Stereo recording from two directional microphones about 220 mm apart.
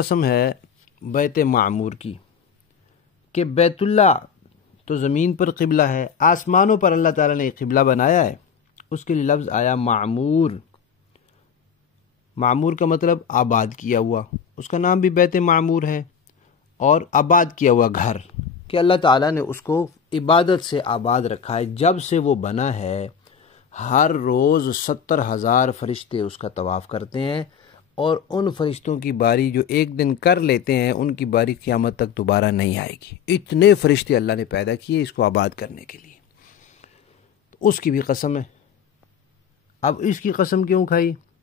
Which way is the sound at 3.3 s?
30° left (ahead or behind).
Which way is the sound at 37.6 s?
40° left (ahead or behind).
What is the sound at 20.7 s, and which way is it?
Speech, 25° left (ahead or behind).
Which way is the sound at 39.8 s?
35° left (ahead or behind).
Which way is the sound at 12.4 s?
35° left (ahead or behind).